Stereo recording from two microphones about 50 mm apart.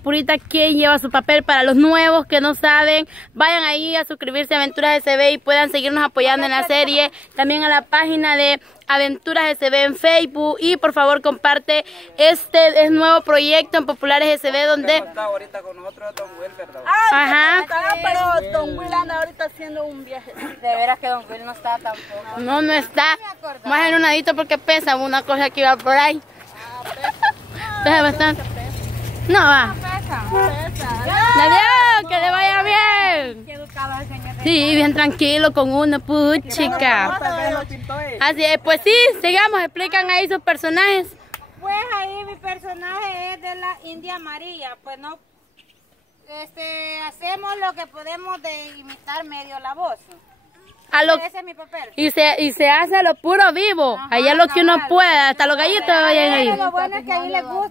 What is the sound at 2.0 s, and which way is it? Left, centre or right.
Speech, right.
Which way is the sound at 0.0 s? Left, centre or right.
Right.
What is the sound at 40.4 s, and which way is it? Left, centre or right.
A woman's voice, centre.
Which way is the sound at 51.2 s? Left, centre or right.
Right.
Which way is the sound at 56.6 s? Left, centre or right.
Right.